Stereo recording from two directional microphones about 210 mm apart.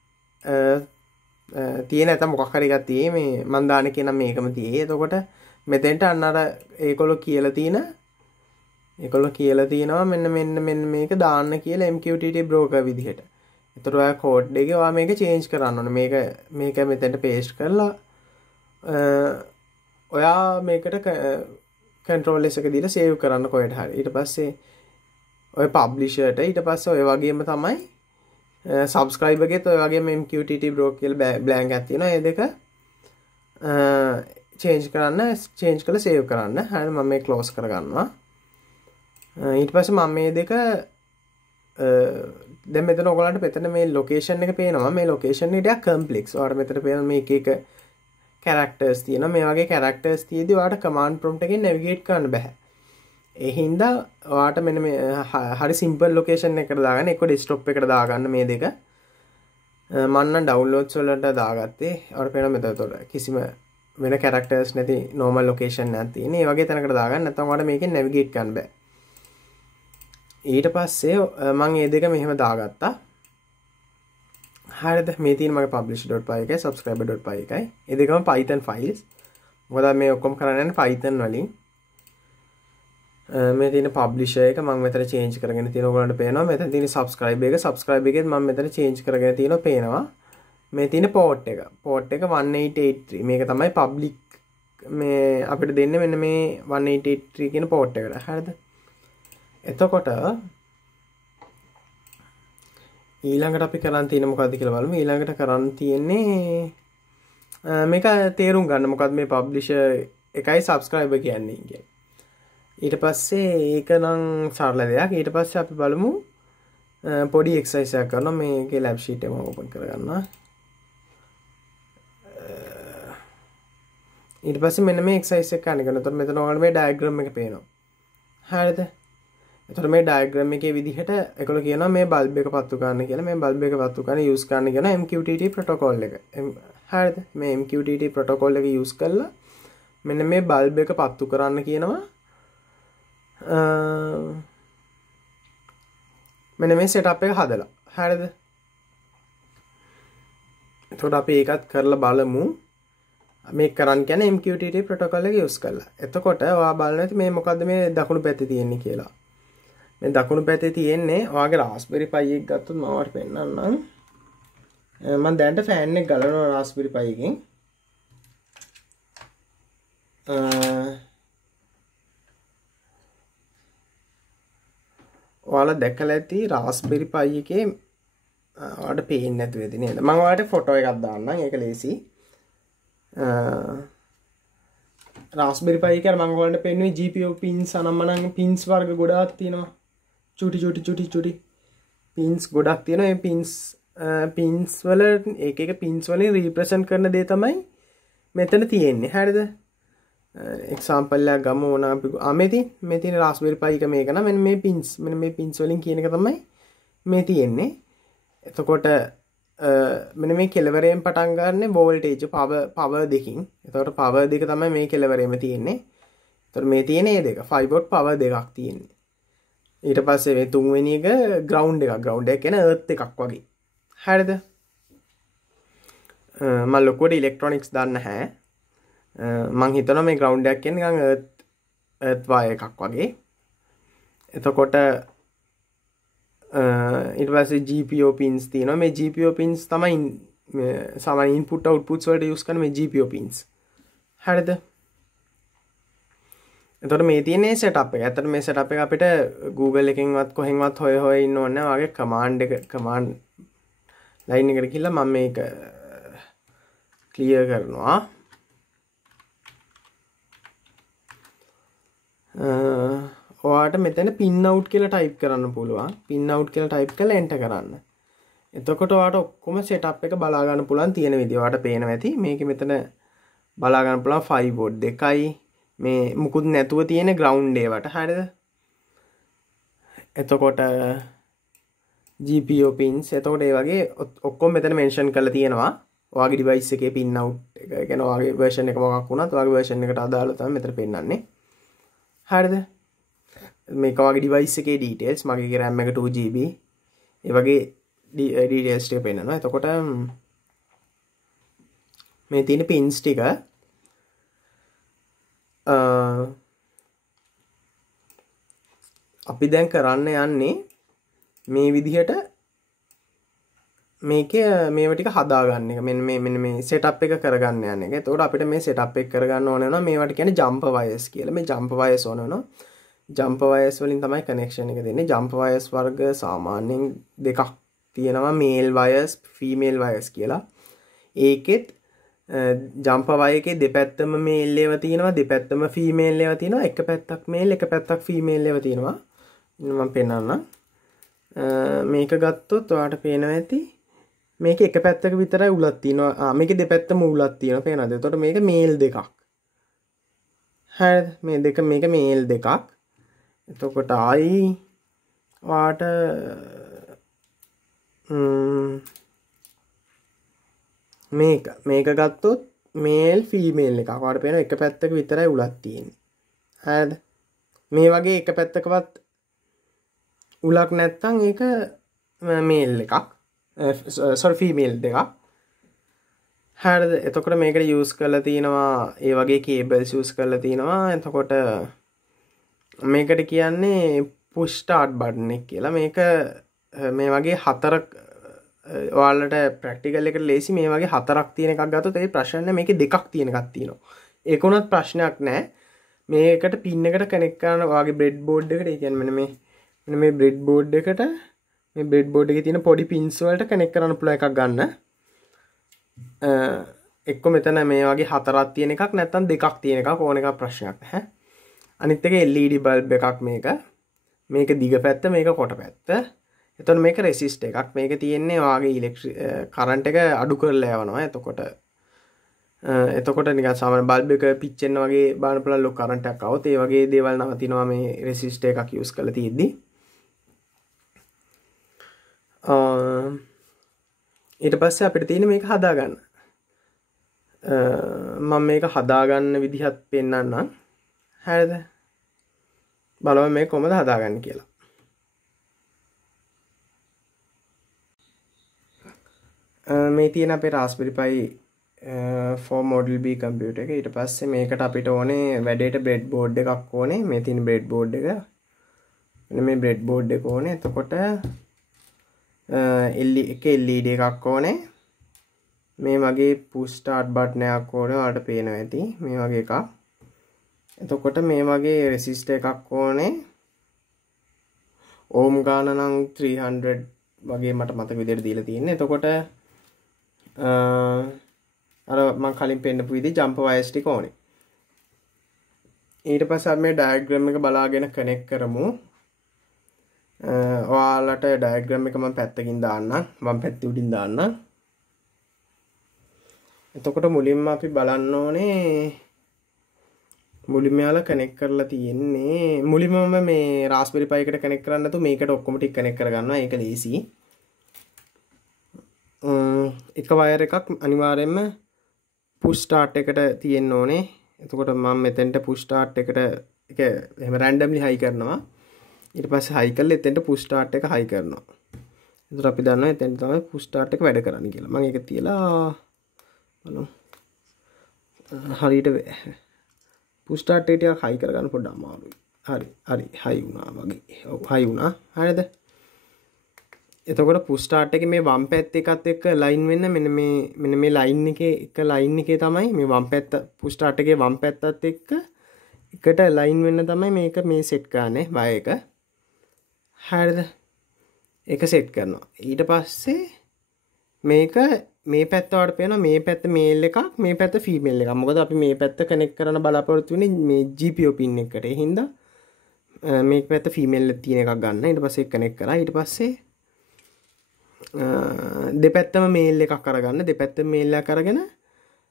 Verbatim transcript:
තියෙන නැත මොකක් හරි එකක් තියෙයි මේ මන් දාන එකේ නම් මේකම තියෙයි. එතකොට මෙතෙන්ට අන්න අර ඒගොල්ලෝ කියලා තියෙන ඒගොල්ලෝ කියලා තියෙනවා මෙන්න මෙන්න මෙන්න මේක දාන්න කියලා M Q T T broker විදිහට. එතකොට ඔයා කෝඩ් එකේ ඔයා මේක චේන්ජ් කරන්න ඕනේ. මේක මේක මෙතෙන්ට පේස්ට් කරලා ඔයා මේකට control S එක දීලා save කරන්න කොහෙට හරි. ඊට පස්සේ ඔය publisher ට ඊට පස්සේ ඔය වගේම තමයි subscriber ගෙත් ඔය වගේම M Q T T broker කියලා blank එකක් තියෙනවා. ඒ දෙක change කරන්න change කරලා save කරන්න. හරිද? මම මේ close කරගන්නවා. ඊට පස්සේ මම මේ දෙක දැන් මෙතන ඔයගොල්ලන්ට මෙතන මේ location එක පේනවා. මේ location එක ටිකක් complex. ඔයාලට මෙතන පේන මේ එක එක characters තියෙනවා. මේ වගේ characters තියෙද්දි ඔයාලට command prompt එකෙන් navigate කරන්න බෑ. ඒ හින්දා ඔයාලට මෙන්න මේ හරි simple location එකකට දාගන්න. එක්ක desktop එකට දාගන්න මේ දෙක. මම නම් downloads වලට දාගත්තේ. ඔයාලට පේනවා මෙතන උඩ කිසිම වෙන characters නැති normal location එකක් තියෙන. ඒ වගේ තැනකට දාගන්න. නැත්නම් ඔයාලට මේකෙන් navigate කරන්න බෑ. ඊට පස්සේ මම මේ දෙක මෙහෙම දාගත්තා. හරිද? මේ තියෙන මගේ publish.py එකයි subscriber.py එකයි. මේ දෙකම Python files. මොකද මේ ඔක්කොම කරන්නේ Python වලින්. මේ තියෙන publisher එක මම මෙතන change කරගෙන තියෙනවා. ඔයගොල්ලන්ට පේනවා. මෙතන තියෙන subscribe එක subscribe එකෙත් මම මෙතන change කරගෙන තියෙනවා පේනවා. මේ තියෙන port එක. port එක one eight eight three. මේක තමයි public මේ අපිට දෙන්නේ මෙන්න මේ one eight eight three කියන port එකට. හරිද? එතකොට ඊළඟට අපි කරන් තියෙන මොකද්ද කියලා බලමු. ඊළඟට කරන් තියෙන්නේ මේක තේරුම් ගන්න මොකද්ද මේ publisher එකයි subscriber කියන්නේ කියන්නේ. ඊට පස්සේ ඒක නම් සරල දෙයක්. ඊට පස්සේ අපි බලමු පොඩි exercise එකක් කරනවා. මේකේ lab sheet එක open කරගන්නවා. ඊට පස්සේ මෙන්න මේ exercise එක කරන්න. එතකොට මෙතන ඔයාලට මේ diagram එක පේනවා. හරිද? එතකොට මේ diagram එකේ විදිහට ඒකල කියනවා මේ bulb එක පත්තු ගන්න කියලා. මේ bulb එක පත්තු ගන්න use කරන්න කියන M Q T T protocol එක. හරිද? මේ M Q T T protocol එක use කරලා මෙන්න මේ bulb එක පත්තු කරන්න කියනවා. මෙන්න මේ setup එක හදලා. හරිද? එතකොට අපි ඒකත් කරලා බලමු. මේක කරන්න කියන්නේ M Q T T protocol එක use කරලා. එතකොට ඔයා බලන්න ඇති මේ මොකද්ද මේ දකුණු පැත්තේ තියෙන්නේ කියලා. මේ දකුණු පැත්තේ තියෙන්නේ ඔයාගේ Raspberry Pi එක ගත්තොත් මම ඔයාලට පෙන්නන්නම්. මම දැනට ෆෑන් එක ගලවනවා Raspberry Pi එකෙන්. ඔයාලා දැකලා ඇති Raspberry Pi එකේ ඔයාලට පේන්නේ නැතු වෙද නේද? මම ඔයාලට ෆොටෝ එකක් දාන්නම්. ඒක ලේසි. Raspberry Pi එකේ මම ඔයාලට පෙන්නුවේ G P U pins අනම්මනම් pins වර්ග ගොඩාක් තියෙනවා. චුටි චුටි චුටි චුටි pins ගොඩක් තියෙනවා. මේ pins pins වල එක එක pins වලින් represent කරන දේ තමයි මෙතන තියෙන්නේ. හරිද? example එකක් ගමු ඕන අපි ආ මේ තියෙන මේ තියෙන Raspberry Pi එක මේක නම් මෙන්න මේ pins මෙන්න මේ pins වලින් කියන එක තමයි මේ තියෙන්නේ. එතකොට මෙන්න මේ කෙලවරයෙන් පටන් ගන්න voltage power power දෙකින්. එතකොට power දෙක තමයි මේ කෙලවරේම තියෙන්නේ. එතකොට මේ තියෙන මේ දෙක five volt power දෙකක් තියෙන්නේ. ඊට පස්සේ මේ තුන්වෙනි එක ground එකක්. ground එක කියන්නේ earth එකක් වගේ. හරිද? මම ලොකුවට electronics දන්නේ නැහැ. මං හිතනවා මේ ground එකක් කියන්නේ නිකන් earth earth wire එකක් වගේ. එතකොට ඊට පස්සේ G P U pins තියෙනවා. මේ G P U pins තමයි සාමාන්‍ය input outputs වලට use කරන මේ G P U pins. හරිද? එතකොට මේ තියෙන්නේ setup එක. ඇත්තට මේ setup එක අපිට Google එකෙන්වත් කොහෙන්වත් හොය හොය ඉන්න ඕනේ නැහැ. ඔයගේ command එක command line එකට ගිහලා මම මේක clear කරනවා. ඔයාට මෙතන pin out කියලා type කරන්න පුළුවන්. pin out කියලා type කරලා enter කරන්න. එතකොට ඔයාට ඔක්කොම setup එක බලා ගන්න පුළුවන් තියෙන විදිය. ඔයාට පේනවා ඇති. මේකේ මෙතන බලා ගන්න පුළුවන් five volt දෙකයි මේ මුකුත් නැතුව තියෙන ground ඒවට. හරිද? එතකොට G P U pins එතකොට ඒ වගේ ඔක්කොම මෙතන mention කරලා තියෙනවා. ඔයාගේ device එකේ pin out එක කියන්නේ ඔයාගේ version එක මොකක් වුණත් ඔයාගේ version එකට අදාළව තමයි මෙතන පෙන්නන්නේ. හරිද? මේක වගේ device එකේ details මගේ RAM එක two G B ඒ වගේ details ටික පෙන්නනවා. එතකොට මේ තියෙන pins ටික අපි දැන් කරන්න යන්නේ මේ විදිහට මේකේ මේව ටික හදාගන්න එක. මෙන්න මේ මෙන්න මේ setup එක කරගන්න යන එක. එතකොට අපිට මේ setup එක කරගන්න ඕන වෙනවා මේවට කියන්නේ jump wires කියලා. මේ jump wires ඕන වෙනවා. jump wires වලින් තමයි connection එක දෙන්නේ. jump wires වර්ග සාමාන්‍යයෙන් දෙකක් තියෙනවා, male wires, female wires කියලා. ඒකෙත් jump wire එකේ දෙපැත්තම male ඒවා තියෙනවා, දෙපැත්තම female ඒවා තියෙනවා. එක පැත්තක් male, එක පැත්තක් female ඒවා තියෙනවා. මම පෙන්නන්නම්. මේක ගත්තොත් ඔයාලට පේනවා ඇති මේක එක පැත්තක විතරයි උලක් තියෙනවා. ආ මේකේ දෙපැත්තම උලක් තියෙනවා. පේනවද? එතකොට මේක මේල් දෙකක්. හරිද? මේ දෙක මේක මේල් දෙකක්. එතකොට ආයි ඔයාලට මේක මේක ගත්තොත් මේල් ෆීමේල් එකක්. ඔයාලට පේනවා එක පැත්තක විතරයි උලක් තියෙන්නේ. හරිද? මේ වගේ එක පැත්තකවත් උලක් නැත්තම් ඒක මේල් එකක්. sorry female දෙකක්. හරිද? එතකොට මේකට use කරලා තිනවා ඒ වගේ cables use කරලා තිනවා. එතකොට මේකට කියන්නේ push start button එක කියලා. මේක මේ වගේ හතරක් ඔයාලට practical එකට ලේසි. මේ වගේ හතරක් තියෙන එකක් ගත්තොත් ඒ ප්‍රශ්න නැහැ. මේකේ දෙකක් තියෙන එකක් තියෙනවා. ඒක උනත් ප්‍රශ්නයක් නැහැ. මේකට pin එකට connect කරන ඔයාගේ breadboard එකට, ඒ කියන්නේ මෙන්න මේ මෙන්න මේ breadboard එකට මේ breadboard එකේ තියෙන පොඩි pins වලට connect කරන්න පුළුවන් එකක් ගන්න. එක්ක මෙතන මේ වගේ හතරක් තියෙන එකක් නැත්නම් දෙකක් තියෙන එකක් ඕන එකක් ප්‍රශ්නයක් නැහැ. අනිත් එක L E D bulb එකක් මේක. මේක දිග පැත්ත, මේක කොට පැත්ත. එතකොට මේක resist එකක්. මේක තියෙන්නේ ඔයාගේ electric current එක අඩු කරලා යවනවා. එතකොට එතකොට නිකන් සාමාන්‍ය bulb එක පිච්චෙන්න වගේ බාන පුළුවන් ලොකු current එකක් આવොත් ඒ වගේ දේවල් නවතිනවා මේ resist එකක් use කරලා තියෙද්දි. ඊට පස්සේ අපිට තියෙන්නේ මේක හදාගන්න. මම මේක හදාගන්න විදිහත් පෙන්නන්නම්. හරිද? බලමු මේක කොහොමද හදාගන්නේ කියලා. මේ තියෙන අපේ Raspberry Pi four model B computer එක. ඊට පස්සේ මේකට අපිට ඕනේ වැඩේට breadboard එකක් ඕනේ. මේ තියෙන breadboard එක. මෙන්න මේ breadboard එක ඕනේ. එතකොට එක L E D එකක් ඕනේ. මේ වගේ push start button එකක් ඕනේ. ඔයාලට පේනවා ඇති මේ වගේ එකක්. එතකොට මේ වගේ resistor එකක් ඕනේ. ohm ගාන නම් three hundred වගේ මට මතක විදිහට දීලා තියෙන්නේ. එතකොට අර මම කලින් පෙන්නපු විදිහ jump wires ටික ඕනේ. ඊට පස්සේ අපි මේ diagram එක බලාගෙන connect කරමු. ඔයාලට diagram එක මම පැත්තකින් දාන්නම්. වම් පැත්තේ උඩින් දාන්නම්. එතකොට මුලින්ම අපි බලන්න ඕනේ මුලින්ම යාලා connect කරලා තියෙන්නේ මුලින්ම මේ Raspberry Pi එකට connect කරන්න නැතුව මේකට ඔක්කොම ටික connect කරගන්නවා. ඒක ලේසි. එක wire එකක් අනිවාර්යයෙන්ම push start එකට තියෙන්න ඕනේ. එතකොට මම මෙතෙන්ට push start එකට ඒක එහෙම randomly high කරනවා. ඊට පස්සේ high කරලා එතෙන්ට push start එක high කරනවා. එතකොට අපි දන්නවා එතෙන්ට තමයි push start එක වැඩ කරන්නේ කියලා. මම ඒක තියලා බලමු. හරියට push start එක ටිකක් high කරගන්න පොඩ්ඩක් අමාරුයි. හරි හරි high වුණා වගේ. ඔව් high වුණා. හරිද? එතකොට push start එකේ මේ වම් පැත්ත එකත් එක්ක line වෙන්න මෙන්න මේ මෙන්න මේ line එකේ එක line එකේ තමයි මේ වම් පැත්ත push start එකේ වම් පැත්තත් එක්ක එකට line වෙන්න තමයි මේක මේ set කරන්නේ wire එක. හරිද? ඒක set කරනවා. ඊට පස්සේ මේක මේ පැත්ත වලට පේනවා මේ පැත්ත male එකක් මේ පැත්ත female එකක්. මොකද අපි මේ පැත්ත connect කරන්න බලාපොරොත්තු වෙන්නේ මේ G P U pin එකට. ඒ හින්දා මේක පැත්ත female එක තියෙන එකක් ගන්න. ඊට පස්සේ connect කරා. ඊට පස්සේ දෙපැත්තම male එකක් අරගන්න. දෙපැත්තම male එකක් අරගෙන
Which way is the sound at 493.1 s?
5° right (ahead or behind).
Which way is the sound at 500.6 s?
35° left (ahead or behind).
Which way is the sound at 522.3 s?
50° left (ahead or behind).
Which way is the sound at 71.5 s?
15° left (ahead or behind).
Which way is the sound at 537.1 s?
45° left (ahead or behind).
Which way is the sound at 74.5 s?
10° left (ahead or behind).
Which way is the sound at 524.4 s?
50° left (ahead or behind).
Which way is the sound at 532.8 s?
50° left (ahead or behind).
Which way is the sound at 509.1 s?
35° left (ahead or behind).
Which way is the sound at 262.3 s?
15° left (ahead or behind).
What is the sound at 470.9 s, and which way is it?
Speech, 20° left (ahead or behind).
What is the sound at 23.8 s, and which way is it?
Speech, 20° left (ahead or behind).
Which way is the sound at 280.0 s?
30° left (ahead or behind).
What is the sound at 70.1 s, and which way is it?
Speech, 15° left (ahead or behind).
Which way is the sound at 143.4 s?
10° left (ahead or behind).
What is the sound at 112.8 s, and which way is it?
Speech, 20° left (ahead or behind).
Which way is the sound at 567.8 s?
40° left (ahead or behind).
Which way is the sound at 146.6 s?
15° left (ahead or behind).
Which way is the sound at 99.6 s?
15° left (ahead or behind).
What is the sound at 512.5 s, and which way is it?
Speech, 35° left (ahead or behind).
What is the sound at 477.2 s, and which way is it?
Speech, 25° left (ahead or behind).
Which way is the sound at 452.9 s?
5° left (ahead or behind).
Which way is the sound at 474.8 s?
15° left (ahead or behind).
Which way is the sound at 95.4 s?
5° left (ahead or behind).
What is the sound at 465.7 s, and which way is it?
Speech, 15° left (ahead or behind).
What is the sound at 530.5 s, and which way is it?
Speech, 50° left (ahead or behind).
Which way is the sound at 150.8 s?
10° left (ahead or behind).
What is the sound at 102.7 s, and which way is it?
Speech, 15° left (ahead or behind).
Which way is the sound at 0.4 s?
15° left (ahead or behind).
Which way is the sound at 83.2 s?
15° left (ahead or behind).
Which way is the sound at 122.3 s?
15° left (ahead or behind).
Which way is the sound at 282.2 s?
25° left (ahead or behind).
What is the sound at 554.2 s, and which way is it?
Speech, 45° left (ahead or behind).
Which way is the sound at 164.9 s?
35° right (ahead or behind).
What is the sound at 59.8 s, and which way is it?
Speech, 15° left (ahead or behind).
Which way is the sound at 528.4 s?
50° left (ahead or behind).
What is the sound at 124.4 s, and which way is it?
Speech, 15° left (ahead or behind).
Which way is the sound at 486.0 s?
5° left (ahead or behind).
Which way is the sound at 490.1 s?
15° left (ahead or behind).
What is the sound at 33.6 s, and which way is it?
Speech, 15° left (ahead or behind).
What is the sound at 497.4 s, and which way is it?
Speech, 15° left (ahead or behind).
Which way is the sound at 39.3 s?
15° left (ahead or behind).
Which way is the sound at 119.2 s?
15° left (ahead or behind).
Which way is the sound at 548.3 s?
40° left (ahead or behind).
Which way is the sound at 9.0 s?
15° left (ahead or behind).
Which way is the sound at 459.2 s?
15° left (ahead or behind).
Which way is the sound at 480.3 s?
20° left (ahead or behind).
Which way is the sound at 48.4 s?
15° left (ahead or behind).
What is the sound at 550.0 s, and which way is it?
Speech, 40° left (ahead or behind).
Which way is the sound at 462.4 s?
20° left (ahead or behind).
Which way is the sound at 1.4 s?
15° left (ahead or behind).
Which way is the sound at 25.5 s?
20° left (ahead or behind).